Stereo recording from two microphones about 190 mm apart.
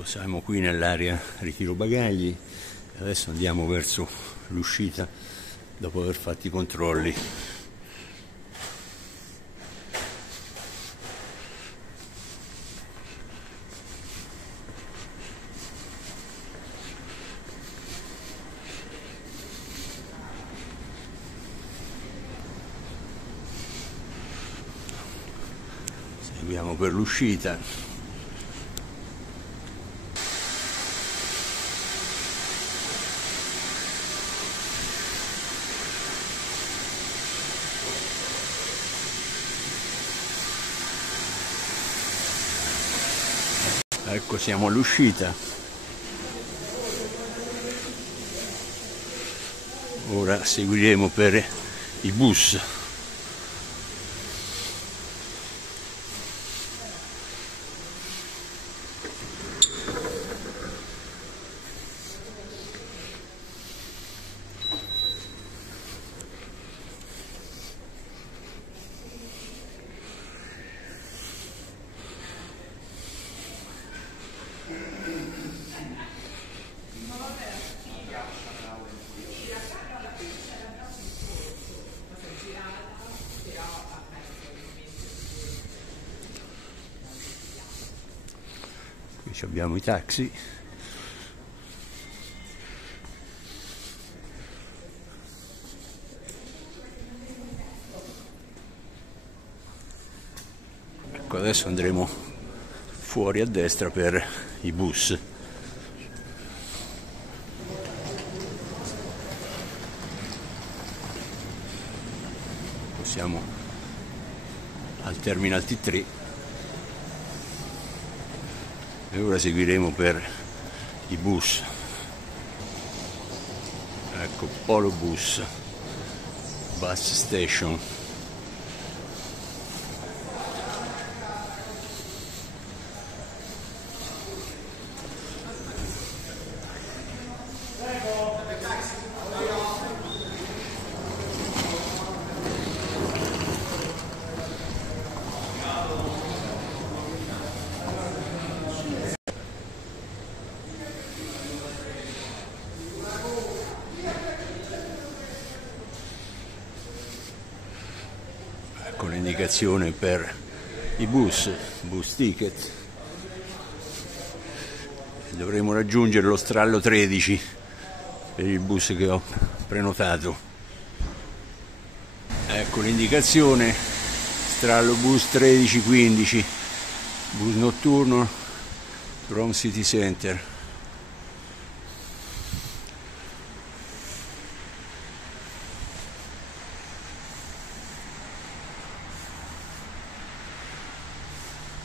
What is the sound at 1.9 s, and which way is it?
Speech, 30° left (ahead or behind).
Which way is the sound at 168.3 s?
5° right (ahead or behind).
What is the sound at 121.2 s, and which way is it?
Speech, 5° left (ahead or behind).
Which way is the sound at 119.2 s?
Centre (ahead or behind).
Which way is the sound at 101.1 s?
5° left (ahead or behind).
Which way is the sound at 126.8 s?
Centre (ahead or behind).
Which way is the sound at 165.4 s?
5° left (ahead or behind).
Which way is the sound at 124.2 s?
Centre (ahead or behind).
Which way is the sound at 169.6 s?
10° left (ahead or behind).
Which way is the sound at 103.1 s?
5° left (ahead or behind).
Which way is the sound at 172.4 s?
Centre (ahead or behind).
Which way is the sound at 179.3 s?
Centre (ahead or behind).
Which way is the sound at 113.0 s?
10° right (ahead or behind).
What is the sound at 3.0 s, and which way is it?
Speech, 15° left (ahead or behind).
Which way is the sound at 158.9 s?
Centre (ahead or behind).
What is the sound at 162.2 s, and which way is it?
Speech, 20° left (ahead or behind).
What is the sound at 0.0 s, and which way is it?
Speech, 5° left (ahead or behind).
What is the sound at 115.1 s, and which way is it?
Speech, 5° left (ahead or behind).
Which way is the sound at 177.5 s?
Centre (ahead or behind).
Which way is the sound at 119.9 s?
5° left (ahead or behind).